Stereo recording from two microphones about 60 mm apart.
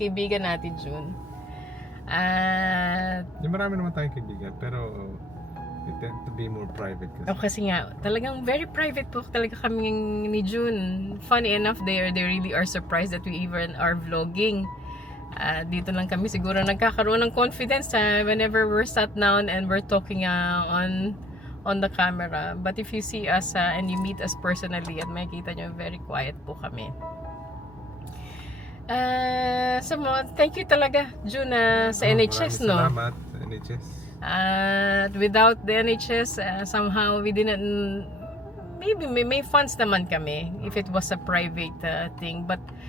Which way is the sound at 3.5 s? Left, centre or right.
Right.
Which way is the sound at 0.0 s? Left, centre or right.
Centre.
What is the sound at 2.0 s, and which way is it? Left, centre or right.
Speech, left.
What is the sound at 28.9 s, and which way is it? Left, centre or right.
A woman's voice, centre.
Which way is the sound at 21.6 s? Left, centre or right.
Centre.